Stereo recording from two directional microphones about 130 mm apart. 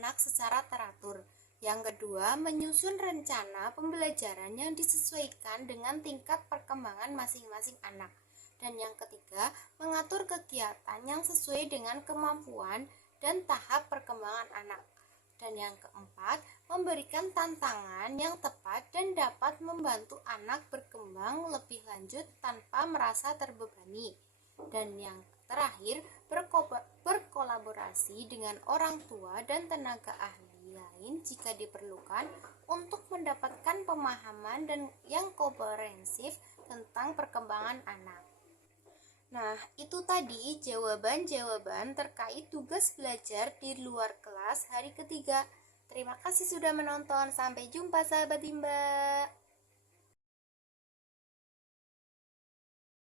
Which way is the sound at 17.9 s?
15° right (ahead or behind).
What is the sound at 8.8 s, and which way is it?
A woman's voice, 15° right (ahead or behind).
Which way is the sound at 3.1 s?
15° right (ahead or behind).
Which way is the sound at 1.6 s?
15° right (ahead or behind).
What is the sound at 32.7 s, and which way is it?
A woman's voice, 15° right (ahead or behind).